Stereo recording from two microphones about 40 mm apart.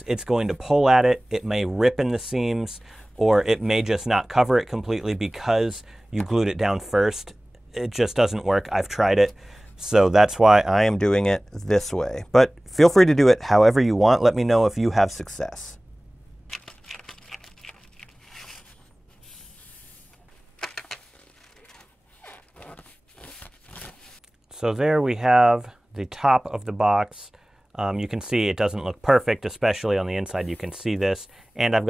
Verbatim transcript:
it's going to pull at it, it may rip in the seams, or it may just not cover it completely because you glued it down first. It just doesn't work. I've tried it. So that's why I am doing it this way. But feel free to do it however you want. Let me know if you have success. So there we have the top of the box. Um, you can see it doesn't look perfect, especially on the inside. You can see this. And I've got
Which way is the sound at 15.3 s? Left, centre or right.
Centre.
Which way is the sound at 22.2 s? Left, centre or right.
Left.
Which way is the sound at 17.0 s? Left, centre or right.
Centre.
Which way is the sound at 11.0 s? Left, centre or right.
Centre.